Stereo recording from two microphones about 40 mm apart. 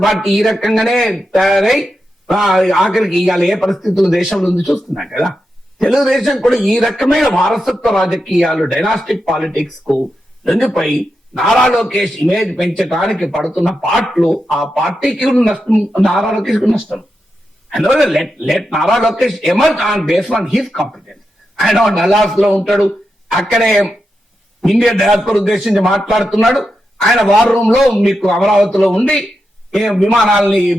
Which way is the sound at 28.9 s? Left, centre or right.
Centre.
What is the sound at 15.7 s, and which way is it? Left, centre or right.
A man's voice, left.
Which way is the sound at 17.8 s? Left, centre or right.
Centre.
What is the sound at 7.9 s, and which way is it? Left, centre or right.
A man's voice, centre.